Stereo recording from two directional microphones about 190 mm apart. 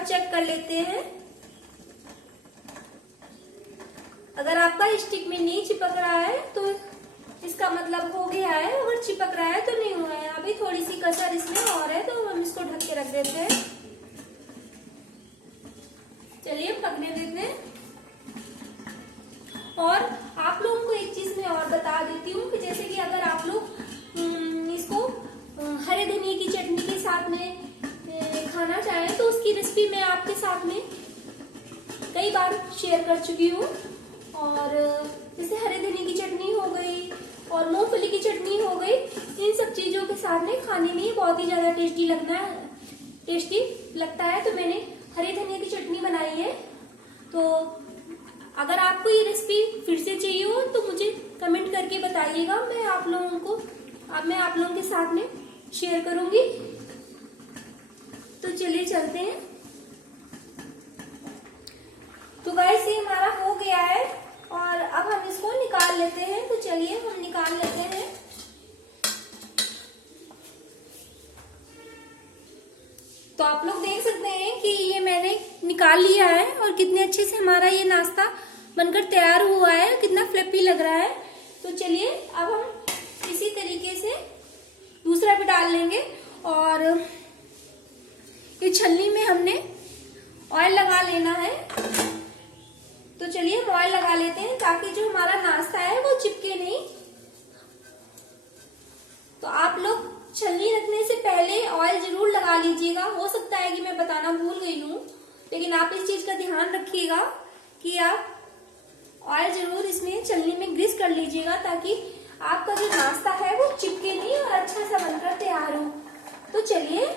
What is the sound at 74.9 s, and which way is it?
A woman's voice, 50° left (ahead or behind).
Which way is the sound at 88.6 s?
50° left (ahead or behind).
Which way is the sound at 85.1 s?
30° left (ahead or behind).